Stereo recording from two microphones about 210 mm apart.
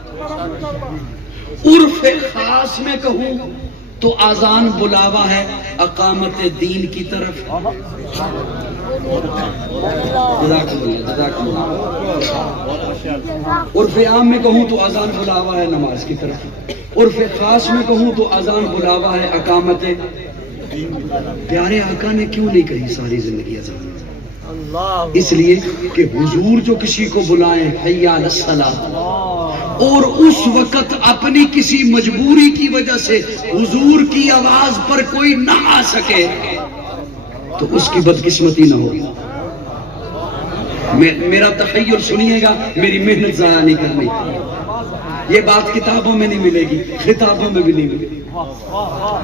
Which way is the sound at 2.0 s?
40° left (ahead or behind).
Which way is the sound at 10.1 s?
35° right (ahead or behind).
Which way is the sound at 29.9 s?
35° left (ahead or behind).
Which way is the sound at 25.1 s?
35° left (ahead or behind).